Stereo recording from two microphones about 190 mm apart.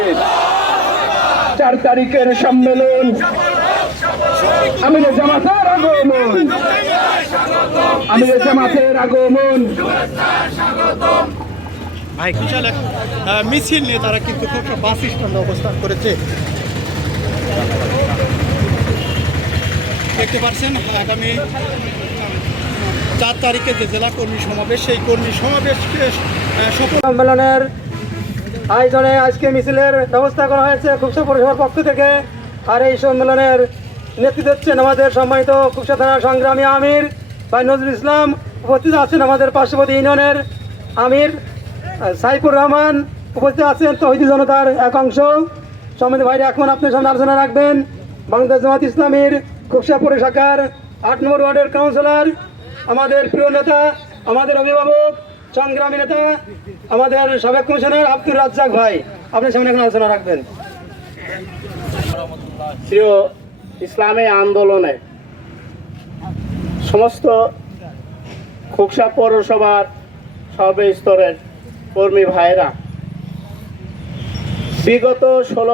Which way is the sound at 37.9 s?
25° right (ahead or behind).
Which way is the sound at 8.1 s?
70° right (ahead or behind).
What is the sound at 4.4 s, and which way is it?
A man's voice, 60° right (ahead or behind).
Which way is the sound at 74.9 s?
40° right (ahead or behind).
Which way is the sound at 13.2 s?
35° right (ahead or behind).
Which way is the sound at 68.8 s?
45° right (ahead or behind).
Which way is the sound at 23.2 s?
50° right (ahead or behind).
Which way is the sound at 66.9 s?
35° right (ahead or behind).